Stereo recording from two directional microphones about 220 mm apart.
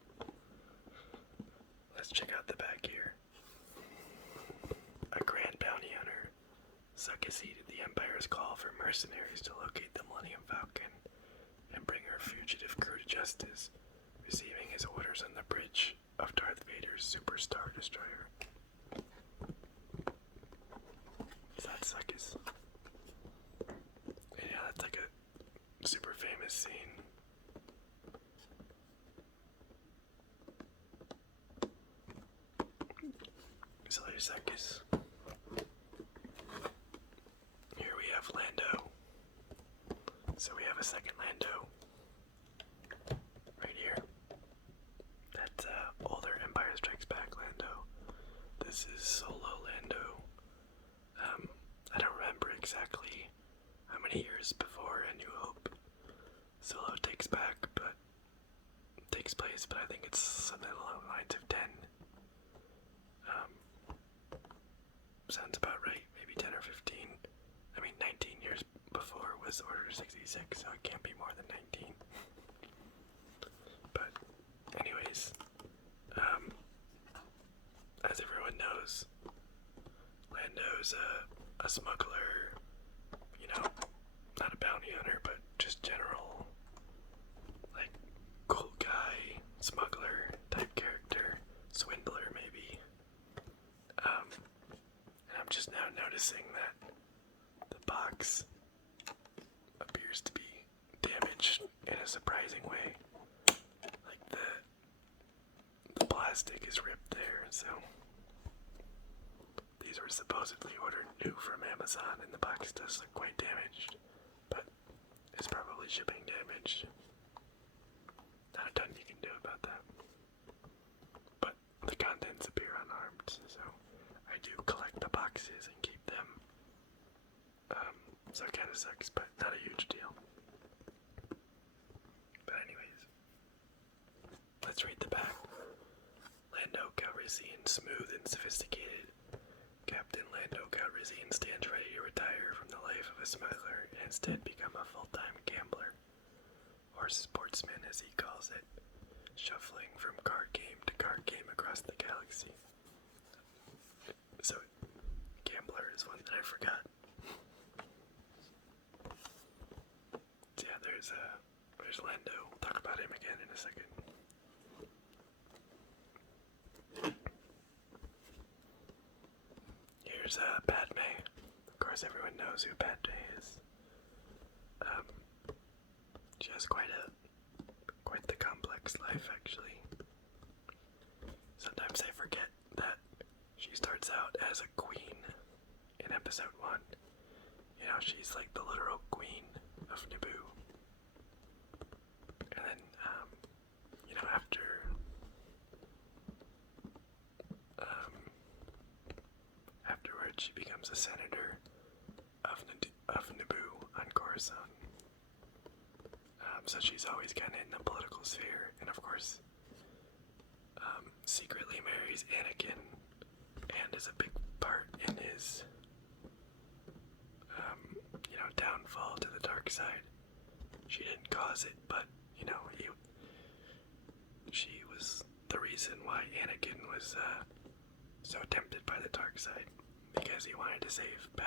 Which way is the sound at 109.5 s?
25° left (ahead or behind).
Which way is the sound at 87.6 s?
25° left (ahead or behind).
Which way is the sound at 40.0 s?
20° left (ahead or behind).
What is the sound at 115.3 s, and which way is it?
Whispering, 20° left (ahead or behind).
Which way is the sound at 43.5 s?
20° left (ahead or behind).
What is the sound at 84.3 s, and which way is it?
Whispering, 30° left (ahead or behind).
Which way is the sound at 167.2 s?
30° left (ahead or behind).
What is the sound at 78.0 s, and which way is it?
Whispering, 25° left (ahead or behind).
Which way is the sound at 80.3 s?
25° left (ahead or behind).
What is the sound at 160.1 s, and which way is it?
Whispering, 25° left (ahead or behind).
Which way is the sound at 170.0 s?
25° left (ahead or behind).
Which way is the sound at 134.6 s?
25° left (ahead or behind).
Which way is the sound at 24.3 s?
20° left (ahead or behind).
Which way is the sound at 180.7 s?
25° left (ahead or behind).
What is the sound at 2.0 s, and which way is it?
Speech, 30° left (ahead or behind).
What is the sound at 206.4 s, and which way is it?
Speech, 25° left (ahead or behind).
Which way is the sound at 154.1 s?
20° left (ahead or behind).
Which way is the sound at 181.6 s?
25° left (ahead or behind).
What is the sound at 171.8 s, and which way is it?
Speech, 20° left (ahead or behind).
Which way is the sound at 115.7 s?
20° left (ahead or behind).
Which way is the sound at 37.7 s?
25° left (ahead or behind).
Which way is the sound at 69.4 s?
25° left (ahead or behind).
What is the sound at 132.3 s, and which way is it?
Whispering, 35° left (ahead or behind).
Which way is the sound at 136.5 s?
25° left (ahead or behind).